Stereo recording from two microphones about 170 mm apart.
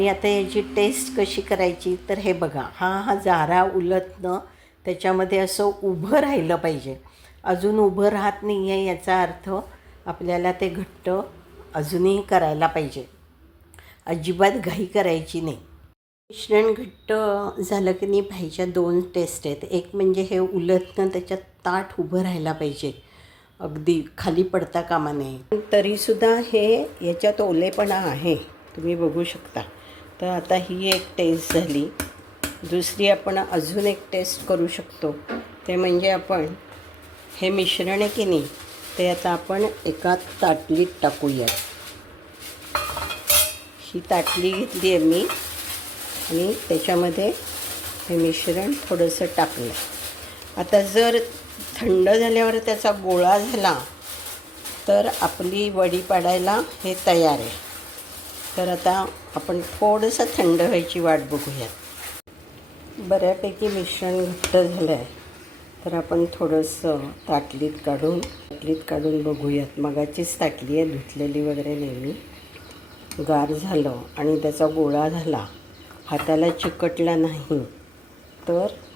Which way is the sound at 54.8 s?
Centre (ahead or behind).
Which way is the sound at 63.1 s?
10° left (ahead or behind).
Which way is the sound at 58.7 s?
5° left (ahead or behind).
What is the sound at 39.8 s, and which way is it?
Speech, 25° right (ahead or behind).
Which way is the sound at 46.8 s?
15° left (ahead or behind).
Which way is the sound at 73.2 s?
10° left (ahead or behind).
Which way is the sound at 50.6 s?
Centre (ahead or behind).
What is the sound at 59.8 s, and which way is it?
Speech, 5° left (ahead or behind).